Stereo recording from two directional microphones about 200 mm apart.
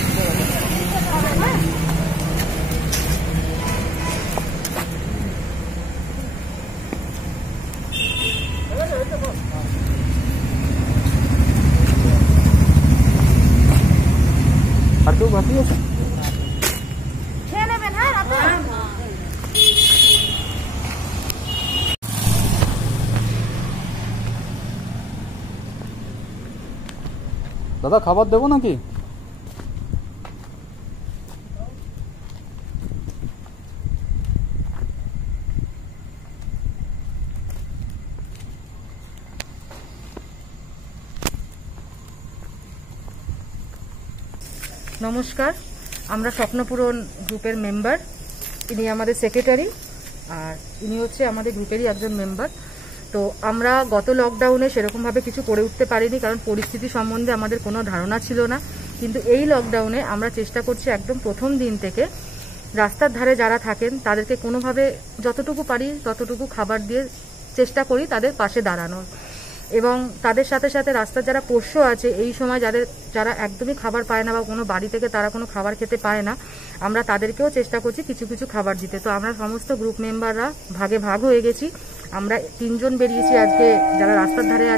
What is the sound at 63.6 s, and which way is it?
Speech, centre (ahead or behind).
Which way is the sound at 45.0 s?
Centre (ahead or behind).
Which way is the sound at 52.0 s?
10° left (ahead or behind).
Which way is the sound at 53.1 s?
5° right (ahead or behind).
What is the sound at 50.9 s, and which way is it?
Speech, 25° left (ahead or behind).